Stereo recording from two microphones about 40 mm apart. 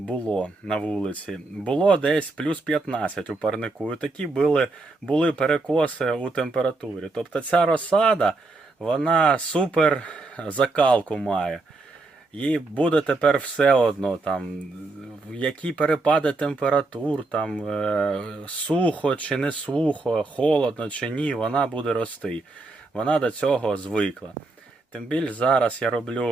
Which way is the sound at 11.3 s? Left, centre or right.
Centre.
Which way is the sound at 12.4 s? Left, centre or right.
Left.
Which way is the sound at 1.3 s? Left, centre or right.
Centre.